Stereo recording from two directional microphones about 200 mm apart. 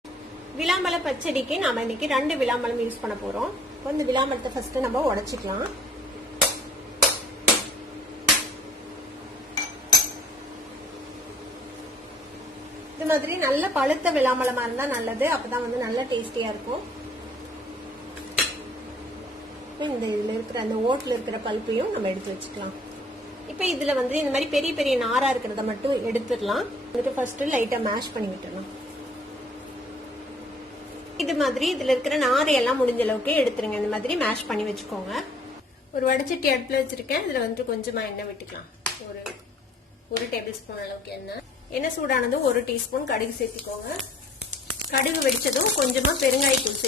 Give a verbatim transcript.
விளாம்பழ பச்சடிக்கு நாம இன்னைக்கு ரெண்டு விளாம்பழம் யூஸ் பண்ண போறோம். இந்த விளாம்பழத்தை ஃபர்ஸ்ட் நம்ம உடைச்சிக்கலாம். இது மாதிரி நல்ல பழுத்த விளாம்பழமா இருந்தா நல்லது, அப்பதான் வந்து நல்ல டேஸ்டியா இருக்கும். இந்த இதுல இருக்கிற அந்த ஓட்டுல இருக்கிற பல்ப்பையும் நம்ம எடுத்து வச்சுக்கலாம். இப்ப இதுல வந்து இந்த மாதிரி பெரிய பெரிய நாரா இருக்கிறத மட்டும் எடுத்துடலாம். ஃபர்ஸ்ட் லைட்டா மேஷ் பண்ணி விட்டுறலாம். இது மாதிரி இதுல இருக்கிற நாரையெல்லாம் முடிஞ்ச அளவுக்கு எடுத்துருங்க. இந்த மாதிரி மேஷ் பண்ணி வச்சுக்கோங்க. ஒரு வடைச்சட்டி அடுப்புல வச்சிருக்கேன். இதுல வந்து கொஞ்சமா எண்ணெய் விட்டுக்கலாம். ஒரு ஒரு டேபிள் ஸ்பூன் அளவுக்கு எண்ணெய். எண்ணெய் சூடானதும் ஒரு டீஸ்பூன் கடுகு சேர்த்துக்கோங்க. கடுகு வெடிச்சதும் கொஞ்சமா பெருங்காயத்தூள்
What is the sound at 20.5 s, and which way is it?
A woman's voice, 20° right (ahead or behind).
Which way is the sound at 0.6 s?
Centre (ahead or behind).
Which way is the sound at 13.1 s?
10° right (ahead or behind).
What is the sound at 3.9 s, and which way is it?
A woman's voice, 20° right (ahead or behind).